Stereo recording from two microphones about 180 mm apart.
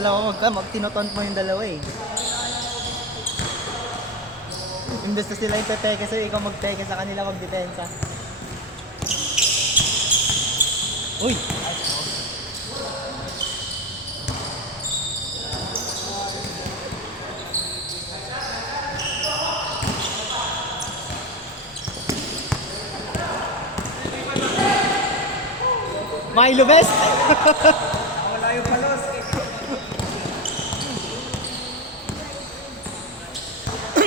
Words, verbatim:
Alam ko, mag-tinotont mo yung dalawa eh. Imbes na sila yung pepeke sa'yo, ikaw magpeke sa kanila mag-depensa. Uy! Milo best! Wala yung palos!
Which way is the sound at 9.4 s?
5° right (ahead or behind).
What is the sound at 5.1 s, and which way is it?
Speech, 20° right (ahead or behind).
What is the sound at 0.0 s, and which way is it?
Speech, 25° right (ahead or behind).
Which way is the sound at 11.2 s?
35° right (ahead or behind).